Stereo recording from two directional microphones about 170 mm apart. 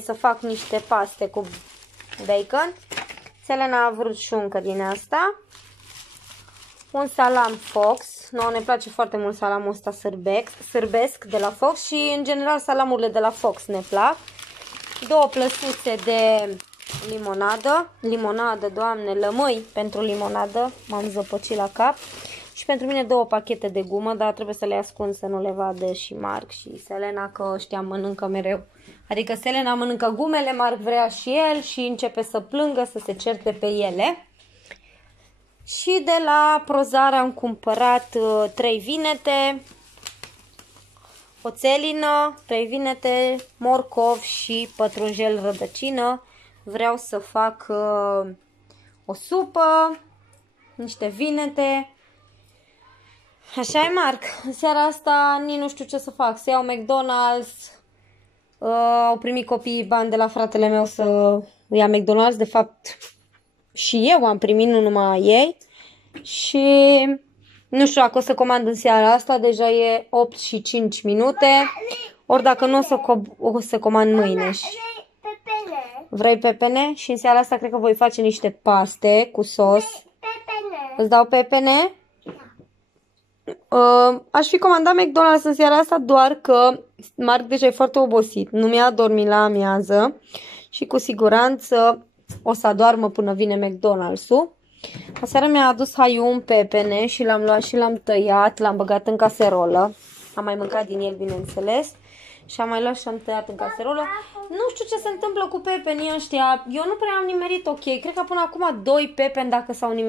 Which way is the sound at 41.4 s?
5° left (ahead or behind).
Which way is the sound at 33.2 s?
20° left (ahead or behind).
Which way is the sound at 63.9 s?
40° left (ahead or behind).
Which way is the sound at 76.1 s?
20° left (ahead or behind).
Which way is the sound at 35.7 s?
15° left (ahead or behind).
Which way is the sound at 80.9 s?
25° left (ahead or behind).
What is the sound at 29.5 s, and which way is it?
Speech, 10° left (ahead or behind).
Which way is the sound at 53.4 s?
5° left (ahead or behind).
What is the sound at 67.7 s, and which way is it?
Speech, 5° left (ahead or behind).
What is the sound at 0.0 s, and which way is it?
Speech, 5° left (ahead or behind).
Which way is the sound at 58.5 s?
10° left (ahead or behind).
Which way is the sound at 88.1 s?
10° left (ahead or behind).